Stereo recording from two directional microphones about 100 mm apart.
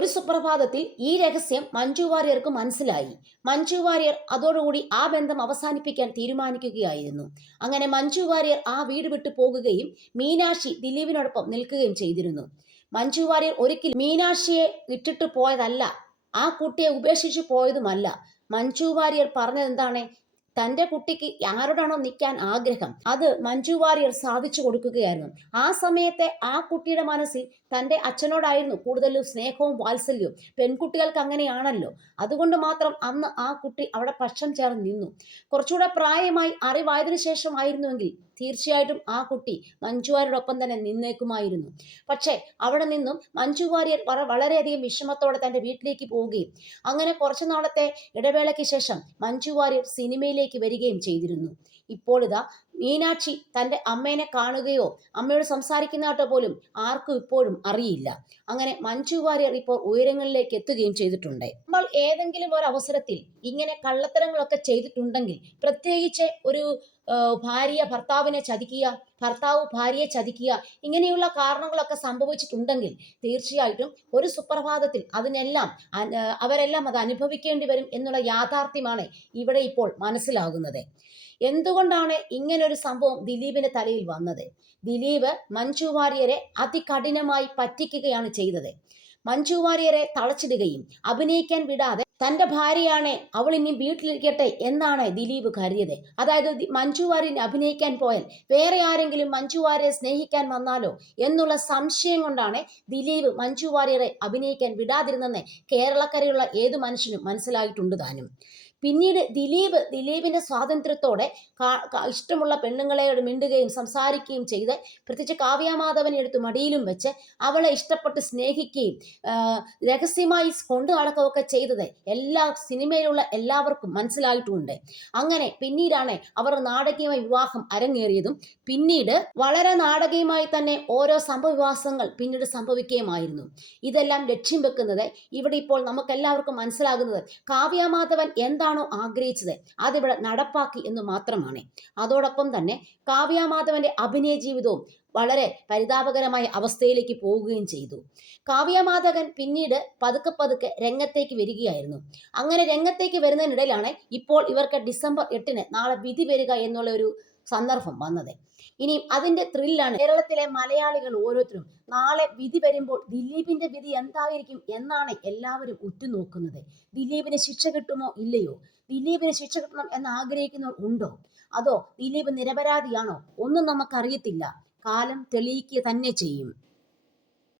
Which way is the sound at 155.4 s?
50° right (ahead or behind).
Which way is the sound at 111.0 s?
45° right (ahead or behind).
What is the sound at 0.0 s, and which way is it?
A woman's voice, 45° right (ahead or behind).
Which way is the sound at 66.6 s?
50° right (ahead or behind).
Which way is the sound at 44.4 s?
45° right (ahead or behind).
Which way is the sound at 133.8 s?
50° right (ahead or behind).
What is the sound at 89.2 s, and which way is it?
Speech, 45° right (ahead or behind).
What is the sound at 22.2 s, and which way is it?
A woman's voice, 50° right (ahead or behind).